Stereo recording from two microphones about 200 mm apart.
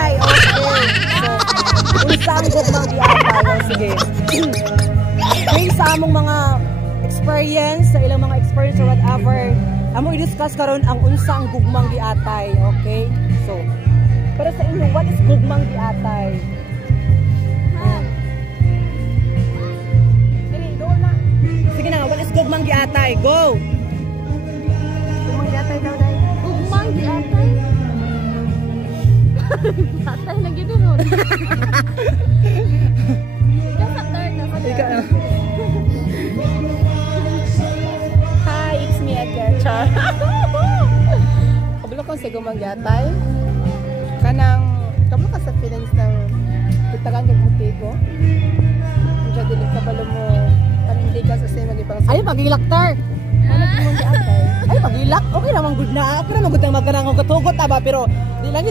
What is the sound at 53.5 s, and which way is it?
Speech, 55° right (ahead or behind).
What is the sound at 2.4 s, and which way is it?
Music, centre (ahead or behind).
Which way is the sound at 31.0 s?
55° right (ahead or behind).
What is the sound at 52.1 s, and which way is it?
Speech, 20° right (ahead or behind).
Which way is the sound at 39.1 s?
Centre (ahead or behind).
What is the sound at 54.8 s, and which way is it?
Speech, 20° right (ahead or behind).